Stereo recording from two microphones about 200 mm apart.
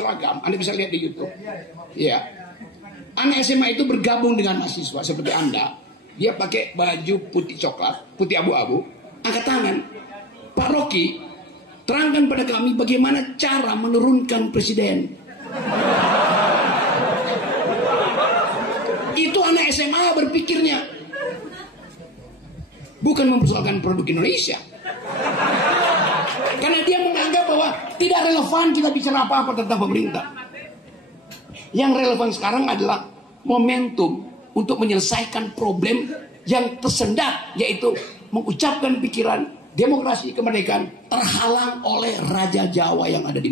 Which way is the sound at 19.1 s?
55° left (ahead or behind).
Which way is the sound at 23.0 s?
55° left (ahead or behind).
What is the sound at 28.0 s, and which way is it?
Speech, 25° left (ahead or behind).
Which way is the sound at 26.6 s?
50° left (ahead or behind).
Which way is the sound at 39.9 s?
25° left (ahead or behind).